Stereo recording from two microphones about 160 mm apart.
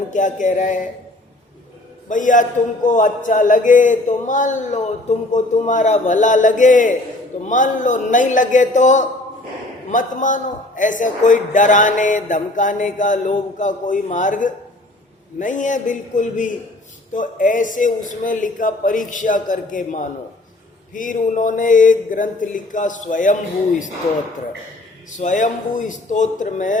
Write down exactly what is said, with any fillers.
क्या कह रहा है, भैया तुमको अच्छा लगे तो मान लो, तुमको तुम्हारा भला लगे तो मान लो, नहीं लगे तो मत मानो। ऐसे कोई डराने धमकाने का, लोभ का कोई मार्ग नहीं है बिल्कुल भी। तो ऐसे उसमें लिखा परीक्षा करके मानो। फिर उन्होंने एक ग्रंथ लिखा स्वयंभू स्तोत्र। स्वयंभू स्तोत्र में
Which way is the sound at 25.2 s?
50° left (ahead or behind).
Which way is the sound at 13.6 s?
55° left (ahead or behind).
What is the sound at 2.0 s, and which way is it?
A man's voice, 55° left (ahead or behind).